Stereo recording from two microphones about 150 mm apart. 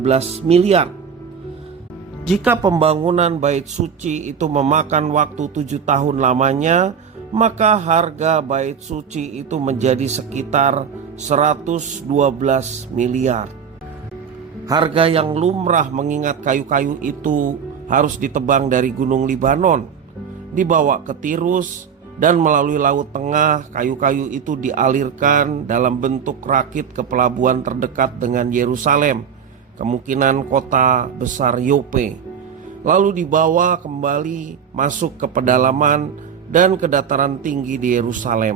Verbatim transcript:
belas miliar. Jika pembangunan bait suci itu memakan waktu tujuh tahun lamanya, maka harga bait suci itu menjadi sekitar seratus dua belas miliar. Harga yang lumrah mengingat kayu-kayu itu harus ditebang dari Gunung Libanon, dibawa ke Tirus, dan melalui Laut Tengah. Kayu-kayu itu dialirkan dalam bentuk rakit ke pelabuhan terdekat dengan Yerusalem, kemungkinan kota besar Yope, lalu dibawa kembali masuk ke pedalaman dan ke dataran tinggi di Yerusalem.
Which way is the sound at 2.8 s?
40° right (ahead or behind).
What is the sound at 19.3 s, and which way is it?
A man's voice, 60° right (ahead or behind).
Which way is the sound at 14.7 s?
35° right (ahead or behind).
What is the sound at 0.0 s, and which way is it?
Speech, 45° right (ahead or behind).